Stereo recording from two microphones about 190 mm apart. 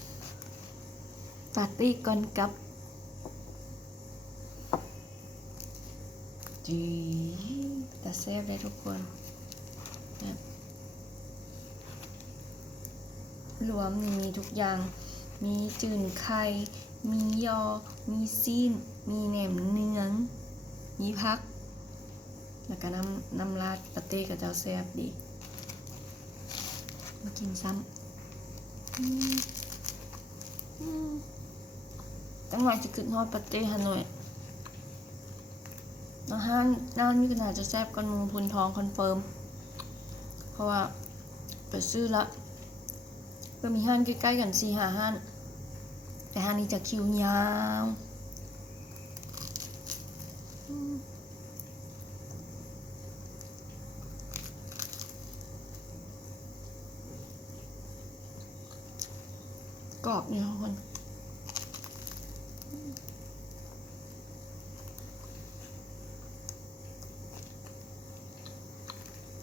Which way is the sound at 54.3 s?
15° right (ahead or behind).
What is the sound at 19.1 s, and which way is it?
A woman's voice, 15° right (ahead or behind).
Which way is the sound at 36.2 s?
15° right (ahead or behind).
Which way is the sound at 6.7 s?
15° right (ahead or behind).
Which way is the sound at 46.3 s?
15° right (ahead or behind).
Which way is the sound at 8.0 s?
20° right (ahead or behind).